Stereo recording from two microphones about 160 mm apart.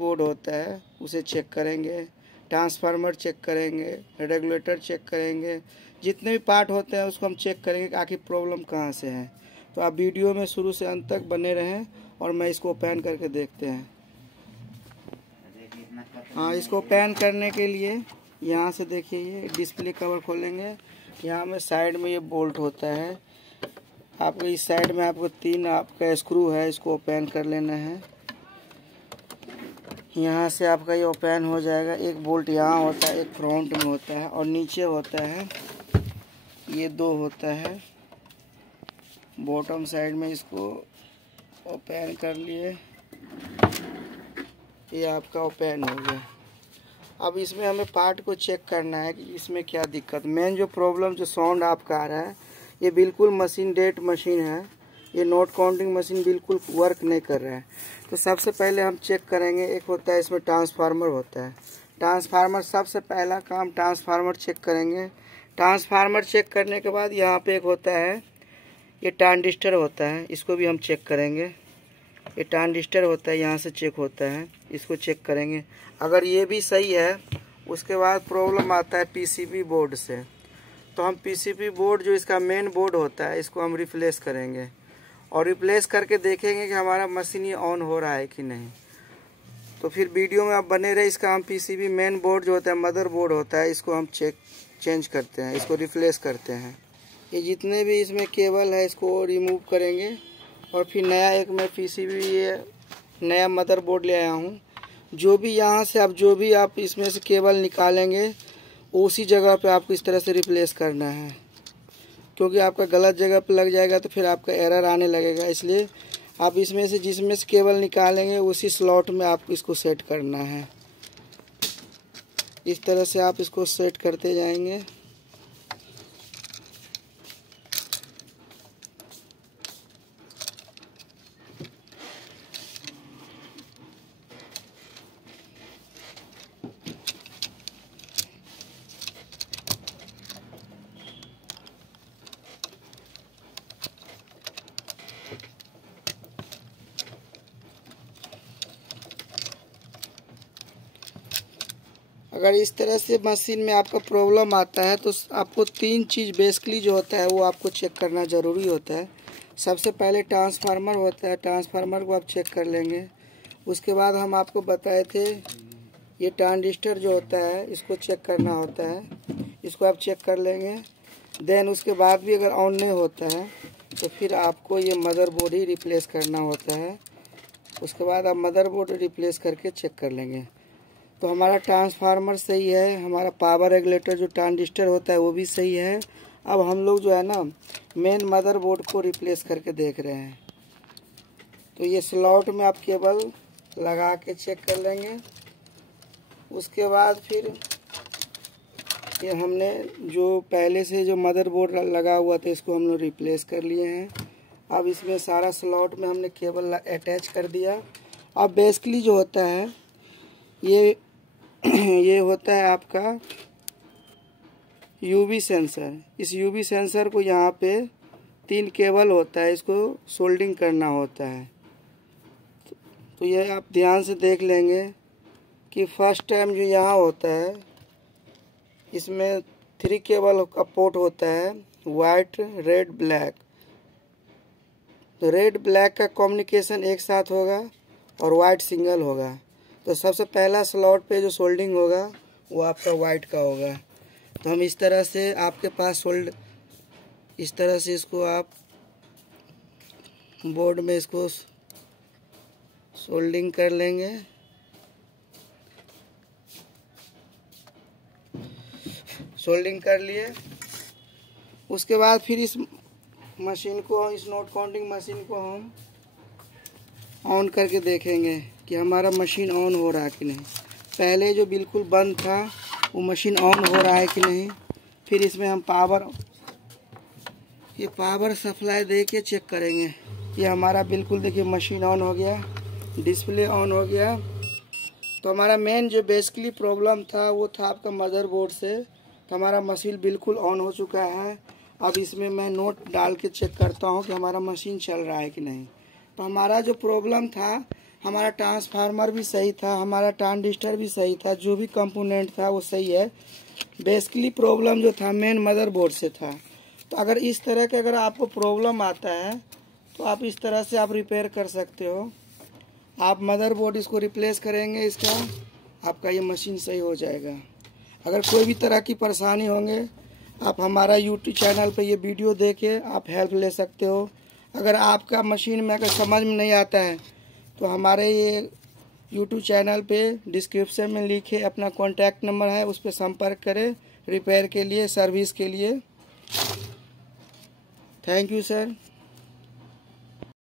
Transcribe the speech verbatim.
Board होता है उसे चेक करेंगे, ट्रांसफार्मर चेक करेंगे, रेगुलेटर चेक करेंगे, जितने भी पार्ट होते हैं उसको हम चेक करेंगे कि आखिर प्रॉब्लम कहाँ से है। तो आप वीडियो में शुरू से अंत तक बने रहें और मैं इसको ओपन करके देखते हैं। हाँ, इसको ओपन करने के लिए यहाँ से देखिए ये डिस्प्ले कवर खोलेंगे। यहाँ में साइड में ये बोल्ट होता है, आपको इस साइड में आपको तीन आपका स्क्रू है, इसको ओपन कर लेना है। यहाँ से आपका ये ओपन हो जाएगा। एक बोल्ट यहाँ होता है, एक फ्रंट में होता है और नीचे होता है, ये दो होता है बॉटम साइड में। इसको ओपन कर लिए, ये आपका ओपन हो गया। अब इसमें हमें पार्ट को चेक करना है कि इसमें क्या दिक्कत। मेन जो प्रॉब्लम जो साउंड आपका आ रहा है, ये बिल्कुल मशीन डेड मशीन है, ये नोट काउंटिंग मशीन बिल्कुल वर्क नहीं कर रहा है। तो सबसे पहले हम चेक करेंगे, एक होता है इसमें ट्रांसफार्मर होता है। ट्रांसफार्मर सबसे पहला काम ट्रांसफार्मर चेक करेंगे। ट्रांसफार्मर चेक करने के बाद यहाँ पे एक होता है ये ट्रांजिस्टर होता है, इसको भी हम चेक करेंगे। ये ट्रांजिस्टर होता है, यहाँ से चेक होता है, इसको चेक करेंगे। अगर ये भी सही है, उसके बाद प्रॉब्लम आता है पीसीबी बोर्ड से। तो हम पीसीबी बोर्ड जो इसका मेन बोर्ड होता है, इसको हम रिप्लेस करेंगे और रिप्लेस करके देखेंगे कि हमारा मशीन ये ऑन हो रहा है कि नहीं। तो फिर वीडियो में आप बने रहे। इसका हम पीसीबी मेन बोर्ड जो होता है, मदर बोर्ड होता है, इसको हम चेक चेंज करते हैं, इसको रिप्लेस करते हैं। ये जितने भी इसमें केबल है इसको रिमूव करेंगे और फिर नया एक मैं पीसीबी ये नया मदरबोर्ड ले आया हूँ। जो भी यहाँ से आप जो भी आप इसमें से केबल निकालेंगे उसी जगह पे आपको इस तरह से रिप्लेस करना है, क्योंकि आपका गलत जगह पे लग जाएगा तो फिर आपका एरर आने लगेगा। इसलिए आप इसमें से जिसमें से केबल निकालेंगे उसी स्लॉट में आपको इसको सेट करना है। इस तरह से आप इसको सेट करते जाएंगे। अगर इस तरह से मशीन में आपका प्रॉब्लम आता है तो आपको तीन चीज़ बेसिकली जो होता है वो आपको चेक करना ज़रूरी होता है। सबसे पहले ट्रांसफार्मर होता है, ट्रांसफार्मर को आप चेक कर लेंगे। उसके बाद हम आपको बताए थे ये ट्रांजिस्टर जो होता है इसको चेक करना होता है, इसको आप चेक कर लेंगे। देन उसके बाद भी अगर ऑन नहीं होता है तो फिर आपको ये मदरबोर्ड ही रिप्लेस करना होता है। उसके बाद आप मदरबोर्ड रिप्लेस करके चेक कर लेंगे। तो हमारा ट्रांसफार्मर सही है, हमारा पावर रेगुलेटर जो ट्रांजिस्टर होता है वो भी सही है। अब हम लोग जो है ना मेन मदरबोर्ड को रिप्लेस करके देख रहे हैं। तो ये स्लॉट में आप केबल लगा के चेक कर लेंगे। उसके बाद फिर ये हमने जो पहले से जो मदरबोर्ड लगा हुआ था इसको हम लोग रिप्लेस कर लिए हैं। अब इसमें सारा स्लॉट में हमने केबल अटैच कर दिया। अब बेसिकली जो होता है ये ये होता है आपका यूवी सेंसर। इस यूवी सेंसर को यहाँ पे तीन केबल होता है, इसको सोल्डिंग करना होता है। तो ये आप ध्यान से देख लेंगे कि फर्स्ट टाइम जो यहाँ होता है इसमें थ्री केबल का पोर्ट होता है, वाइट रेड ब्लैक। तो रेड ब्लैक का कम्युनिकेशन एक साथ होगा और वाइट सिंगल होगा। तो सबसे पहला स्लॉट पे जो सोल्डिंग होगा वो आपका वाइट का होगा। तो हम इस तरह से आपके पास सोल्ड इस तरह से इसको आप बोर्ड में इसको सोल्डिंग कर लेंगे। सोल्डिंग कर लिए। उसके बाद फिर इस मशीन को, इस नोट काउंटिंग मशीन को हम ऑन करके देखेंगे कि हमारा मशीन ऑन हो रहा है कि नहीं। पहले जो बिल्कुल बंद था वो मशीन ऑन हो रहा है कि नहीं। फिर इसमें हम पावर ये पावर सप्लाई दे के चेक करेंगे। ये हमारा बिल्कुल देखिए मशीन ऑन हो गया, डिस्प्ले ऑन हो गया। तो हमारा मेन जो बेसिकली प्रॉब्लम था वो था आपका मदरबोर्ड से। तो हमारा मशीन बिल्कुल ऑन हो चुका है। अब इसमें मैं नोट डाल के चेक करता हूँ कि हमारा मशीन चल रहा है कि नहीं। तो हमारा जो प्रॉब्लम था, हमारा ट्रांसफार्मर भी सही था, हमारा ट्रांजिस्टर भी सही था, जो भी कंपोनेंट था वो सही है। बेसिकली प्रॉब्लम जो था मेन मदरबोर्ड से था। तो अगर इस तरह के अगर आपको प्रॉब्लम आता है तो आप इस तरह से आप रिपेयर कर सकते हो। आप मदरबोर्ड इसको रिप्लेस करेंगे, इसका आपका ये मशीन सही हो जाएगा। अगर कोई भी तरह की परेशानी होंगे आप हमारा यूट्यूब चैनल पे ये वीडियो देख के आप हेल्प ले सकते हो। अगर आपका मशीन में अगर समझ में नहीं आता है तो हमारे ये यूट्यूब चैनल पे डिस्क्रिप्शन में लिखे अपना कॉन्टैक्ट नंबर है, उस पर संपर्क करें रिपेयर के लिए, सर्विस के लिए। Thank you sir.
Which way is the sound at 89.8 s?
15° left (ahead or behind).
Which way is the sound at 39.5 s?
55° left (ahead or behind).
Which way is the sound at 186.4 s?
45° left (ahead or behind).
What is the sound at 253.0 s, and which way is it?
Speech, 65° left (ahead or behind).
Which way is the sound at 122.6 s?
55° left (ahead or behind).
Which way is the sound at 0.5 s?
25° left (ahead or behind).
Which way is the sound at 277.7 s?
90° left.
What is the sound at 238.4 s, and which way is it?
Speech, 45° left (ahead or behind).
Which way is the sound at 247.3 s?
75° left (ahead or behind).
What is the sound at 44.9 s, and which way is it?
Speech, 70° left (ahead or behind).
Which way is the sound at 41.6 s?
55° left (ahead or behind).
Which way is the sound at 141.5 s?
15° left (ahead or behind).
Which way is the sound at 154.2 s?
50° left (ahead or behind).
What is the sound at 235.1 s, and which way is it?
Speech, 45° left (ahead or behind).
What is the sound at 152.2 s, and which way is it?
Speech, 60° left (ahead or behind).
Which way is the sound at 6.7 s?
25° left (ahead or behind).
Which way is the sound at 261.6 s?
55° left (ahead or behind).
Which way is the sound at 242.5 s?
70° left (ahead or behind).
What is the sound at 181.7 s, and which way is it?
Speech, 55° left (ahead or behind).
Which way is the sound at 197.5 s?
15° left (ahead or behind).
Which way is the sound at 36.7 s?
60° left (ahead or behind).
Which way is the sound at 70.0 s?
15° left (ahead or behind).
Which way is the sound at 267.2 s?
60° left (ahead or behind).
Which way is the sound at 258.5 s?
70° left (ahead or behind).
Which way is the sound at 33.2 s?
55° left (ahead or behind).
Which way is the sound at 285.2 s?
55° left (ahead or behind).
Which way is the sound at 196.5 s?
65° left (ahead or behind).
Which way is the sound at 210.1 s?
40° left (ahead or behind).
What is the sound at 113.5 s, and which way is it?
Speech, 50° left (ahead or behind).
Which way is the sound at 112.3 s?
45° left (ahead or behind).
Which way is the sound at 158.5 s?
35° left (ahead or behind).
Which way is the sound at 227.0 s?
40° left (ahead or behind).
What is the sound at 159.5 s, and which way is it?
Speech, 55° left (ahead or behind).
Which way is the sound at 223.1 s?
50° left (ahead or behind).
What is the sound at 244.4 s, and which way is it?
Speech, 70° left (ahead or behind).